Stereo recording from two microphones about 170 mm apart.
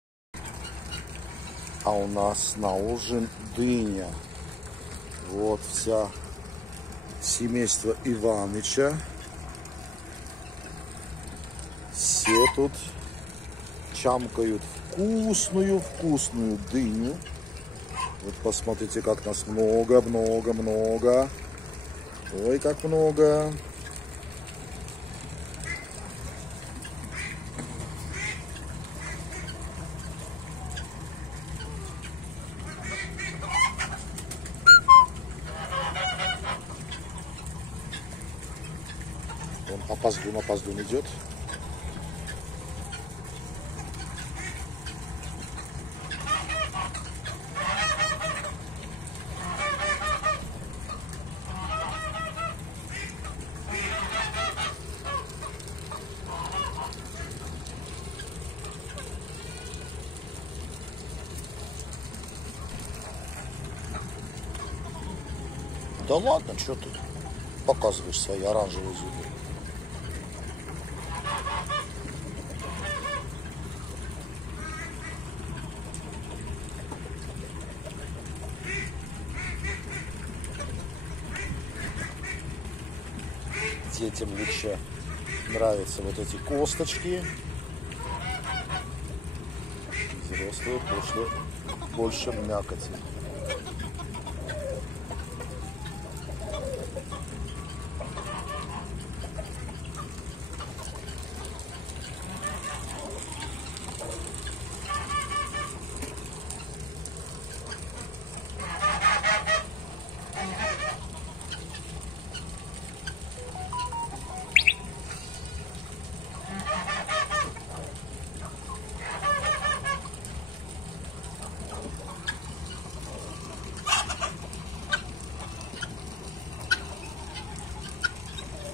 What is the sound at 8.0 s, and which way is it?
Speech, 20° right (ahead or behind).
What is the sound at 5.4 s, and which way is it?
Speech, centre (ahead or behind).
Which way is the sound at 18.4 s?
Centre (ahead or behind).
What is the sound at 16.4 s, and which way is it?
Speech, 20° right (ahead or behind).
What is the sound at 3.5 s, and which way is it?
Speech, 30° right (ahead or behind).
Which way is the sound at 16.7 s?
Centre (ahead or behind).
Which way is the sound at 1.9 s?
10° right (ahead or behind).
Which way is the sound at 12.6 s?
5° right (ahead or behind).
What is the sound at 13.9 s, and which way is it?
Speech, 5° right (ahead or behind).